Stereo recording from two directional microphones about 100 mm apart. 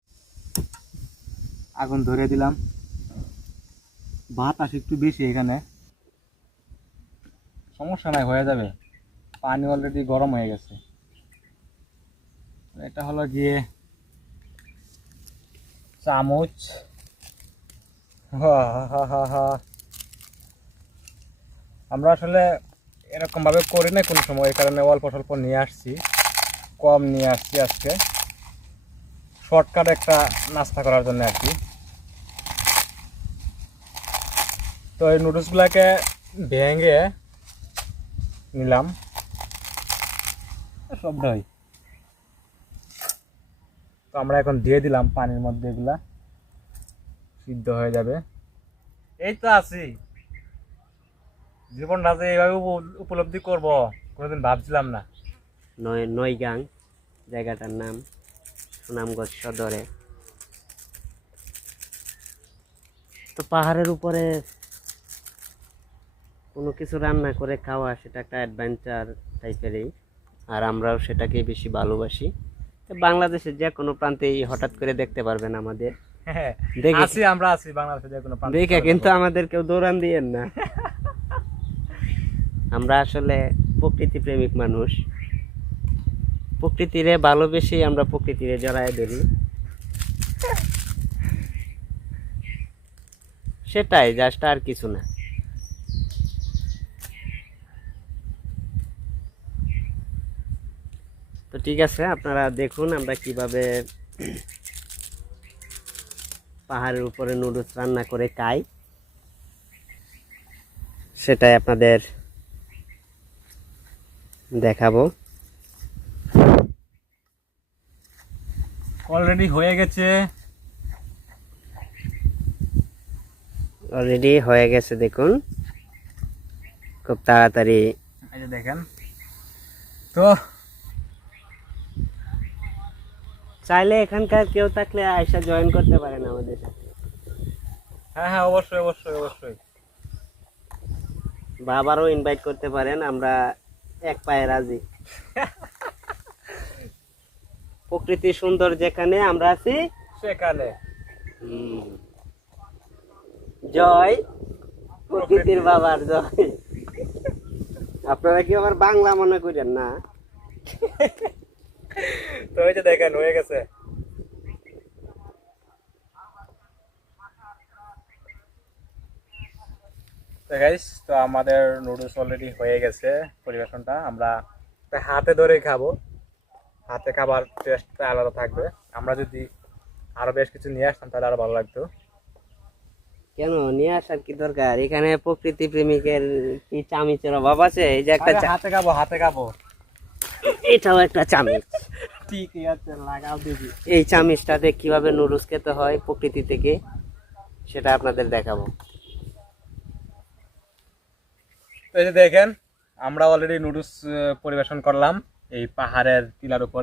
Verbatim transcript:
আগুন ধরে দিলাম। বাতাস একটু বেশি এখানে, সমস্যা নাই, হয়ে যাবে। পানি অলরেডি গরম হয়ে গেছে। এটা হলো গিয়ে চামচ। আমরা আসলে এরকম ভাবে করি না কোনো সময়, এই কারণে অল্প স্বল্প নিয়ে আসছি, কম নিয়ে আসছি আজকে, শর্টকাট একটা নাস্তা করার জন্য আর কি। তো এই নুডলসগুলোকে ভেঙে নিলাম সবটাই। তো আমরা এখন দিয়ে দিলাম পানির মধ্যে, এগুলা সিদ্ধ হয়ে যাবে। এই তো আছি, জীবনটা যে এইভাবে উপলব্ধি করব কোনোদিন ভাবছিলাম না। নয় নয়গাং জায়গাটার নাম, সুনামগঞ্জ সদরে। তো পাহাড়ের উপরে কোনো কিছু রান্না করে খাওয়া সেটা একটা অ্যাডভেঞ্চার টাইপেরই, আর আমরাও সেটাকে বেশি ভালোবাসি। তো বাংলাদেশের যে কোনো প্রান্তেই হঠাৎ করে দেখতে পারবেন আমাদের। দেখি আমরা আছি বাংলাদেশের যে কোনো প্রান্তে, দেখে কিন্তু আমাদের কেউ দৌড়ান দিয়েন না। আমরা আসলে প্রকৃতি প্রেমিক মানুষ, প্রকৃতিরে ভালোবেসে আমরা প্রকৃতিরে জড়ায় ধরি। সেটাই, জাস্ট আর কিছু না। তো ঠিক আছে, আপনারা দেখুন আমরা কিভাবে পাহাড়ের উপরে নুডলস রান্না করে খাই, সেটাই আপনাদের দেখাবো। অলরেডি হয়ে গেছে, অলরেডি হয়ে গেছে দেখুন, খুব তাড়াতাড়ি। এই যে দেখেন, তো চাইলে এখানকার কেউ থাকলে আয়সা জয়েন করতে পারেন আমাদের সাথে। হ্যাঁ হ্যাঁ অবশ্যই অবশ্যই অবশ্যই, বাবারও ইনভাইট করতে পারেন, আমরা এক পায়ে রাজি। প্রকৃতি সুন্দর যেখানে আমরা আছি সেখানে। জয় প্রকৃতির বাবার জয়। আপনারা কি আবার বাংলা মনে করেন না? তো এই যে দেখেন হয়ে গেছে। তো গাইস, তো আমাদের নুডলস অলরেডি হয়ে গেছে। পরিবেশনটা আমরা হাতে ধরে খাবো, হাতে খাবার টেস্টটা আলাদা থাকবে। আমরা যদি আরো বেশ কিছু নিয়ে আসতাম তাহলে আরো ভালো লাগতো। কেন নিয়ে আসার কি দরকার? এখানে প্রকৃতি প্রেমিকের কি চামিচের অভাব আছে? এই যে একটা হাতে খাবো, হাতে খাবো, এটাও একটা চামিচ। ঠিকই আছে, লাগাও দিবি। এই চামিচটাতে কিভাবে নুডলস খেতে হয় প্রকৃতি থেকে সেটা আপনাদের দেখাবো। এই যে দেখেন, আমরা অলরেডি নুডলস পরিবেশন করলাম এই পাহাড়ের টিলার উপর।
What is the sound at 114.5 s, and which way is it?
Speech, 15° left (ahead or behind).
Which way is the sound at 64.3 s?
20° right (ahead or behind).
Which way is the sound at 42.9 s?
30° right (ahead or behind).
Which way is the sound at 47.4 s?
25° left (ahead or behind).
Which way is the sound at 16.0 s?
45° left (ahead or behind).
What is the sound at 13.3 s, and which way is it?
Speech, 90° left.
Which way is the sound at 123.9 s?
15° left (ahead or behind).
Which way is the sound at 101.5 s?
15° left (ahead or behind).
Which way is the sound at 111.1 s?
25° left (ahead or behind).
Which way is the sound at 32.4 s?
20° right (ahead or behind).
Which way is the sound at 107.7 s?
Centre (ahead or behind).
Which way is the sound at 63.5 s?
15° left (ahead or behind).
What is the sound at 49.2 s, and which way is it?
Speech, centre (ahead or behind).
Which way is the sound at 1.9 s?
30° right (ahead or behind).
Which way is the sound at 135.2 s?
10° right (ahead or behind).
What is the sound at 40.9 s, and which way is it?
Speech, 20° left (ahead or behind).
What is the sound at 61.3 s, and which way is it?
Maraca, 15° right (ahead or behind).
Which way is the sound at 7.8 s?
45° left (ahead or behind).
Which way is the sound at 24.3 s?
25° left (ahead or behind).